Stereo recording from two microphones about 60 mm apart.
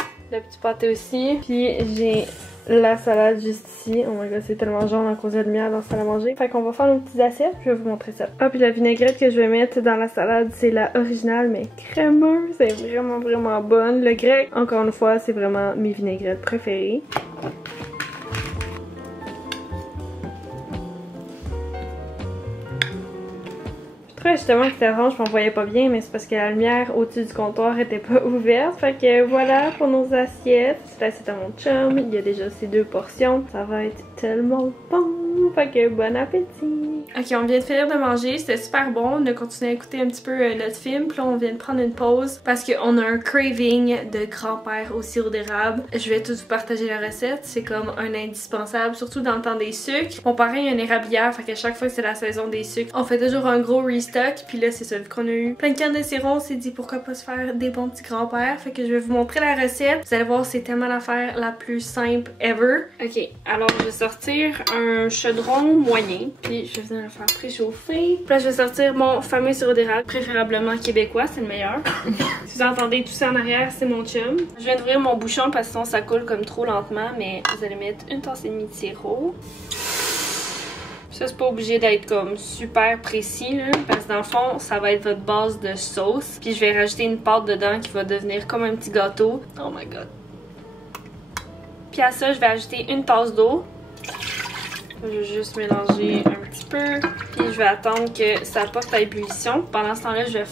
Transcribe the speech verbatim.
Le petit pâté aussi. Puis j'ai la salade juste ici. Oh my god, c'est tellement jaune à cause de la lumière dans la salle à manger. Fait qu'on va faire nos petites assiettes. Je vais vous montrer ça. Ah, puis la vinaigrette que je vais mettre dans la salade, c'est la originale, mais crémeuse. C'est vraiment, vraiment bonne. Le grec, encore une fois, c'est vraiment mes vinaigrettes préférées. Je trouvais justement que c'était orange, je m'en voyais pas bien, mais c'est parce que la lumière au-dessus du comptoir était pas ouverte. Fait que voilà pour nos assiettes. C'est l'assiette à mon chum. Il y a déjà ces deux portions. Ça va être tellement bon. Fait que bon appétit. Ok, on vient de finir de manger. C'était super bon. On a continué à écouter un petit peu euh, notre film. Puis là, on vient de prendre une pause parce qu'on a un craving de grand-père au sirop d'érable. Je vais tout vous partager la recette. C'est comme un indispensable, surtout dans le temps des sucres. Bon, pareil, il y a une érablière. Fait que chaque fois que c'est la saison des sucres, on fait toujours un gros restock. Puis là, c'est ça. Vu qu'on a eu plein de cannes de sirop, on s'est dit pourquoi pas se faire des bons petits grands-pères. Fait que je vais vous montrer la recette. Vous allez voir, c'est tellement l'affaire la plus simple ever. Ok, alors je vais sortir un chaudron moyen. Puis je vais venir le faire préchauffer. Puis là, je vais sortir mon fameux sirop d'érable, préférablement québécois, c'est le meilleur. Si vous entendez tout ça en arrière, c'est mon chum. Je viens d'ouvrir mon bouchon parce que sinon ça coule comme trop lentement. Mais vous allez mettre une tasse et demie de sirop. Ça, c'est pas obligé d'être comme super précis, là, parce que dans le fond, ça va être votre base de sauce. Puis je vais rajouter une pâte dedans qui va devenir comme un petit gâteau. Oh my god. Puis à ça, je vais ajouter une tasse d'eau. Je vais juste mélanger un petit peu. Puis je vais attendre que ça porte à ébullition. Pendant ce temps-là, je vais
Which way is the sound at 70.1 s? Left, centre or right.
Centre.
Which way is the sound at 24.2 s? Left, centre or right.
Left.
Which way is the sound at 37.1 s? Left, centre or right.
Centre.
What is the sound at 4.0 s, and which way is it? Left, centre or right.
Speech, centre.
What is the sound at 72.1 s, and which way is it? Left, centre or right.
Speech, left.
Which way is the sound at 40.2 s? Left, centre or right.
Centre.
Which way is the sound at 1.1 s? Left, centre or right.
Centre.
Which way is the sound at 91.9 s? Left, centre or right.
Centre.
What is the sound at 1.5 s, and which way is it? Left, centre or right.
Speech, left.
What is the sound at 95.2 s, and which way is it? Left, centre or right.
A woman's voice, centre.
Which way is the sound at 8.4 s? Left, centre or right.
Left.